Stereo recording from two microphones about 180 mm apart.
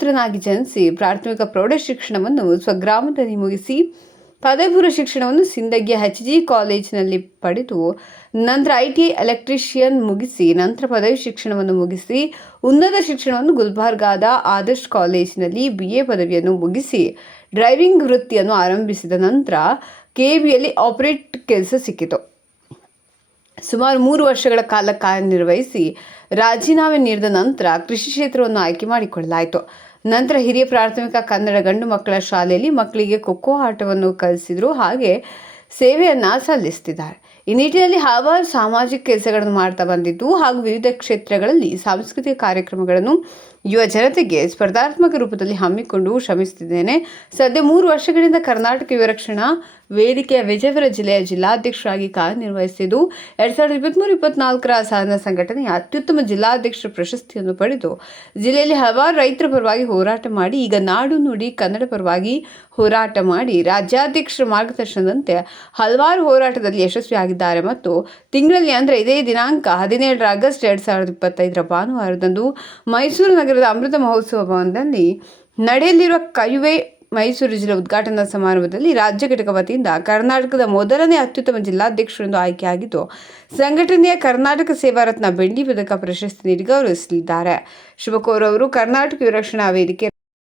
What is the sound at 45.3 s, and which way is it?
A woman's voice, 5° left (ahead or behind).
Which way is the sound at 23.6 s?
10° left (ahead or behind).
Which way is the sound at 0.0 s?
5° left (ahead or behind).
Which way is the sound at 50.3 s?
5° left (ahead or behind).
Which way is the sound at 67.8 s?
5° left (ahead or behind).